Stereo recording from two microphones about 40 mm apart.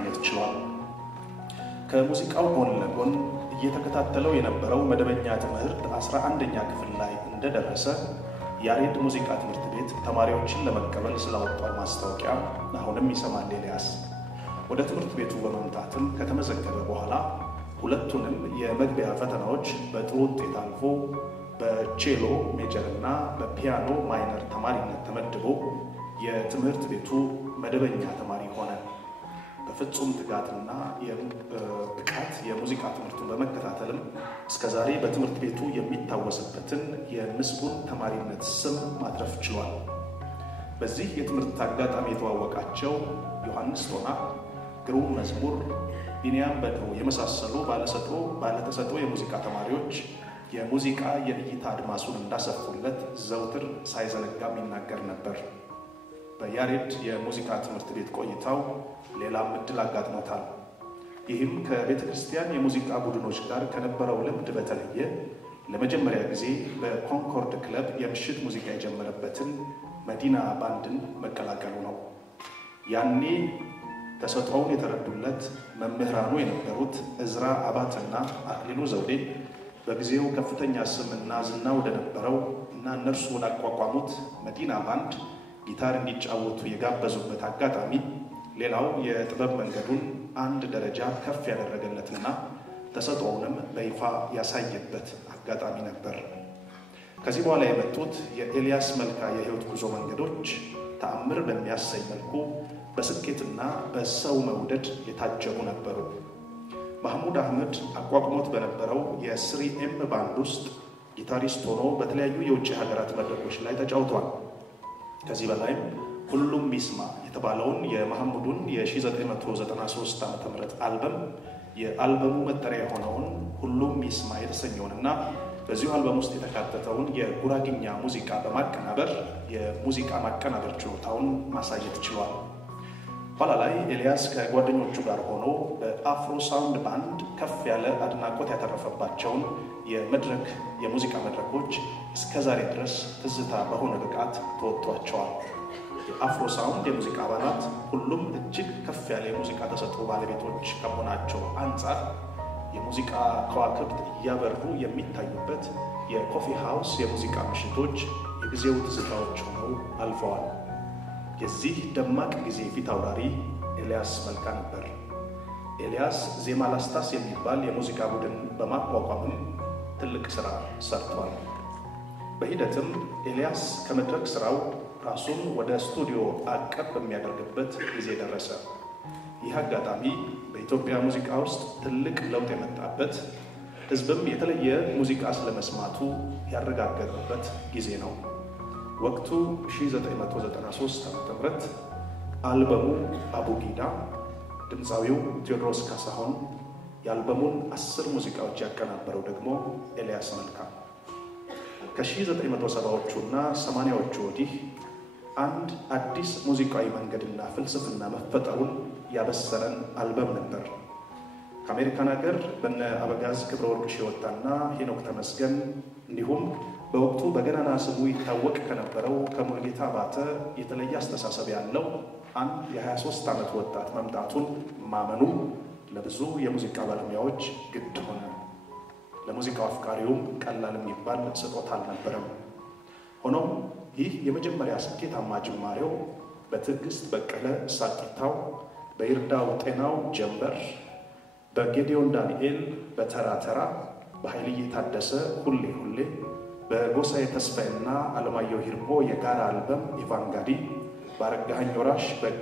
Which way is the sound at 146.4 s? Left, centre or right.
Right.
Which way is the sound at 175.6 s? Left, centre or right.
Right.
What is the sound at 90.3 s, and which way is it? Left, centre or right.
A man's voice, right.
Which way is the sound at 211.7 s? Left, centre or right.
Right.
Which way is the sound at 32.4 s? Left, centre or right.
Right.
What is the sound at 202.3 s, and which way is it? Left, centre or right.
A man's voice, right.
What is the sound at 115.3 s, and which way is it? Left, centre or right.
A man's voice, right.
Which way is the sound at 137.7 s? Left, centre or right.
Right.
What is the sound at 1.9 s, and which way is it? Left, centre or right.
Speech, right.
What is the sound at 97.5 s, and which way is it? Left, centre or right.
A man's voice, right.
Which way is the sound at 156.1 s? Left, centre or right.
Right.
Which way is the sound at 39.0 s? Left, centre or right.
Right.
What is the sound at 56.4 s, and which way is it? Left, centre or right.
A man's voice, right.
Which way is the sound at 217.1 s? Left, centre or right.
Right.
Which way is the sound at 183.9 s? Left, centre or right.
Right.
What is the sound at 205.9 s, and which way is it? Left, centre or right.
A man's voice, centre.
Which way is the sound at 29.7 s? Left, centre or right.
Right.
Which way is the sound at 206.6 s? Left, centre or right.
Right.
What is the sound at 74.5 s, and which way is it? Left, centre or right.
A man's voice, right.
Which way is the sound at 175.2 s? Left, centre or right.
Centre.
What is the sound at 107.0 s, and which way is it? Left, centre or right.
A man's voice, right.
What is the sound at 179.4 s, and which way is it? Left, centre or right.
A man's voice, right.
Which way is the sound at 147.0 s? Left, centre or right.
Right.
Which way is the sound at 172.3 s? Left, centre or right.
Right.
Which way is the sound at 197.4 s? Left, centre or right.
Right.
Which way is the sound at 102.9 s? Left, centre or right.
Right.